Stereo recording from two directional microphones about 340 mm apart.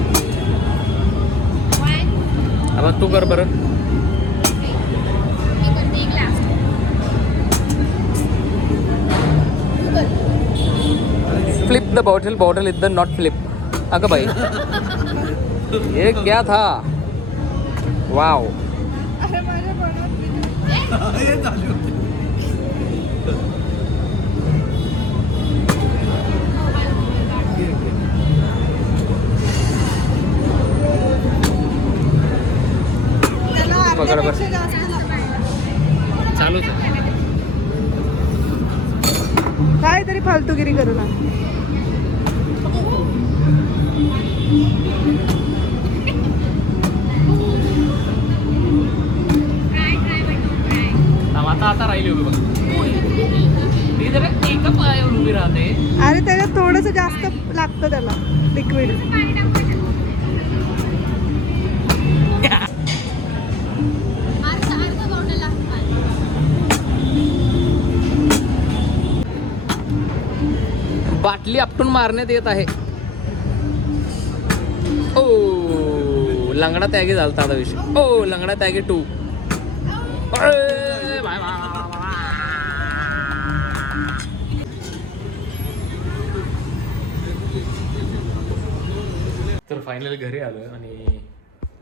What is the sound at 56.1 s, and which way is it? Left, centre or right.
Speech, centre.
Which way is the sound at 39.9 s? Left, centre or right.
Centre.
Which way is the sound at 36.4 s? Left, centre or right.
Right.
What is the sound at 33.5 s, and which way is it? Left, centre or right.
Vehicle, right.